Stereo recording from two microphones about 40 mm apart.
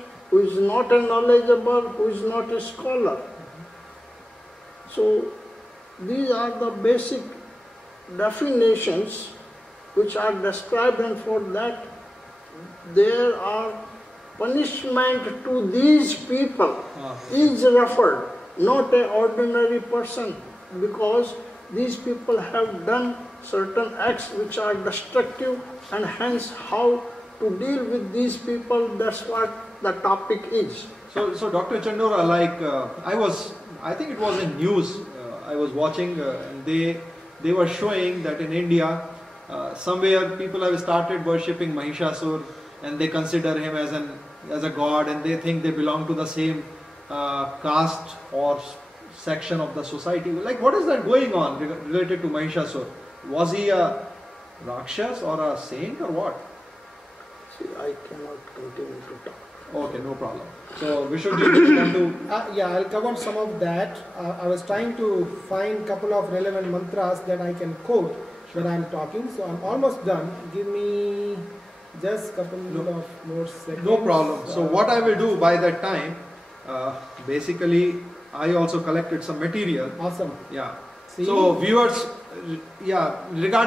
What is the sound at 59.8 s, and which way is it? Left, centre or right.
A man's voice, centre.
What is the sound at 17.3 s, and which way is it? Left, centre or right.
A man's voice, left.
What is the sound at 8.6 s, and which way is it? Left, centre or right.
Speech, left.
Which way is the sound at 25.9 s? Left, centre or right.
Left.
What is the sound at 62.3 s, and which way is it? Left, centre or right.
Speech, centre.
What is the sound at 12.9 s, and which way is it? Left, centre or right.
Speech, left.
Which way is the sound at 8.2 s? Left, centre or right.
Left.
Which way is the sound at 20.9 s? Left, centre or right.
Left.